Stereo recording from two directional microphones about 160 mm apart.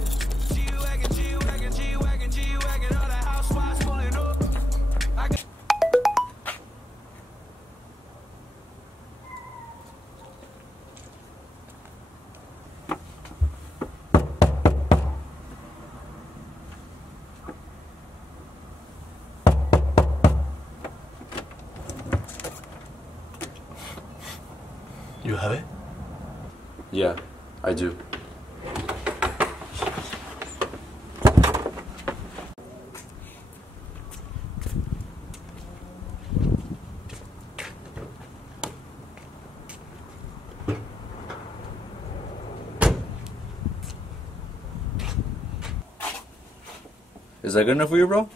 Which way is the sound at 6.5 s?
10° left (ahead or behind).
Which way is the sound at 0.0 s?
Centre (ahead or behind).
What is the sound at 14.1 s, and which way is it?
Knock, 15° left (ahead or behind).